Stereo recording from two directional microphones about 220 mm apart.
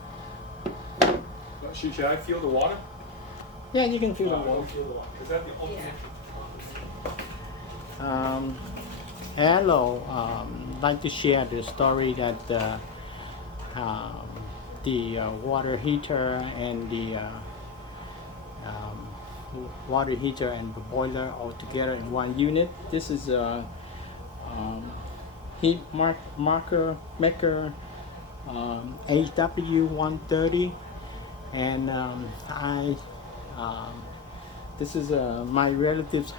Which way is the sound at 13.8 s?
20° left (ahead or behind).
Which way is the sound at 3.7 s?
20° left (ahead or behind).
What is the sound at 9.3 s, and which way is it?
Speech, 20° left (ahead or behind).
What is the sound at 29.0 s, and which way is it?
Speech, 20° left (ahead or behind).